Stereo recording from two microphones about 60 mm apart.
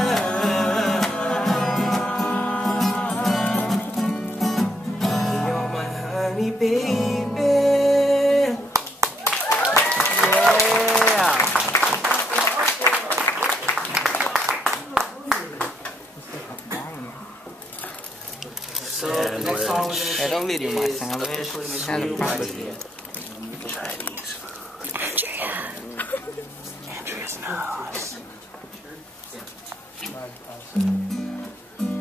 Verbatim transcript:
You're my honey baby. Yeah. So the next song we're gonna don't leave you my sandwich. Kind of property. Chinese food. Andrea. Andrea's nose.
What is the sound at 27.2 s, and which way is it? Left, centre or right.
Speech, right.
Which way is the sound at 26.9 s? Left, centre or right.
Right.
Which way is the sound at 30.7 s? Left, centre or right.
Left.